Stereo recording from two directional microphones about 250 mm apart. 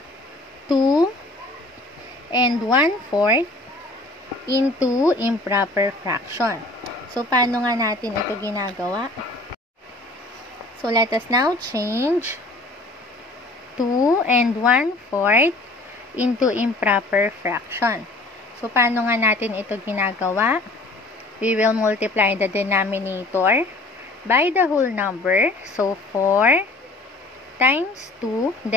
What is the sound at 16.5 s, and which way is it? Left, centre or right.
A woman's voice, centre.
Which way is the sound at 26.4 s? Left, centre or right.
Centre.